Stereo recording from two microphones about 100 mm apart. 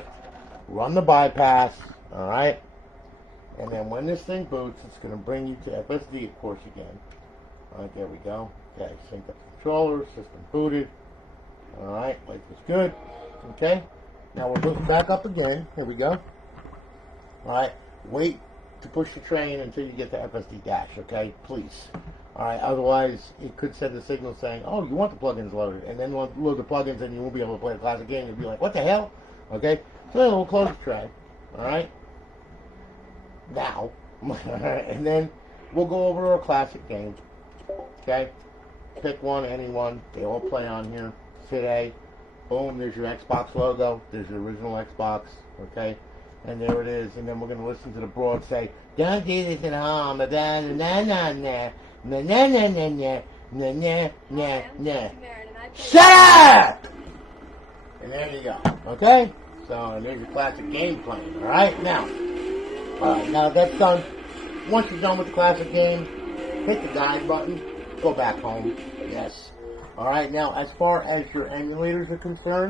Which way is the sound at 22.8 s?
55° left (ahead or behind).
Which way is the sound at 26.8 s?
45° left (ahead or behind).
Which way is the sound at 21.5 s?
35° left (ahead or behind).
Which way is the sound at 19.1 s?
50° left (ahead or behind).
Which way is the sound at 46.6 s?
40° left (ahead or behind).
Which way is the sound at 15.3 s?
45° left (ahead or behind).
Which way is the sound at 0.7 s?
30° left (ahead or behind).